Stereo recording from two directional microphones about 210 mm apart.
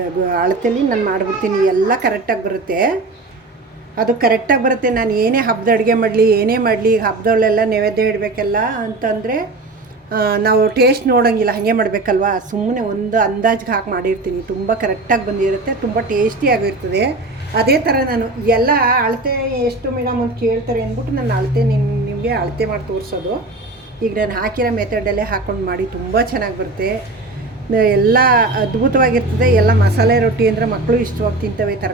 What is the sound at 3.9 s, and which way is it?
A woman's voice, 45° right (ahead or behind).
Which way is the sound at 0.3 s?
40° right (ahead or behind).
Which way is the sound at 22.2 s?
50° right (ahead or behind).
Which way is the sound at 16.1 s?
40° right (ahead or behind).